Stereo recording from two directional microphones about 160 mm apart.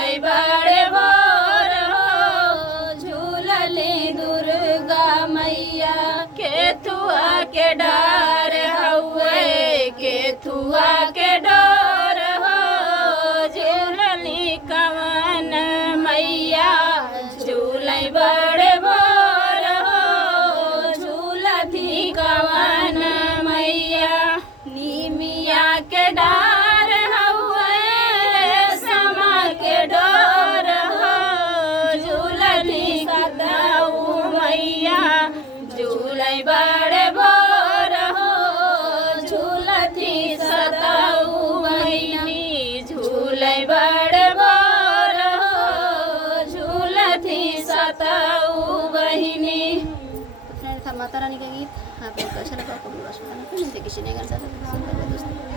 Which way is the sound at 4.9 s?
25° right (ahead or behind).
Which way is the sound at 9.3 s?
5° left (ahead or behind).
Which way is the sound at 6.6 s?
5° left (ahead or behind).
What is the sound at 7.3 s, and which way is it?
Music, centre (ahead or behind).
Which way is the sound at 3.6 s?
25° right (ahead or behind).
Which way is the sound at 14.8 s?
Centre (ahead or behind).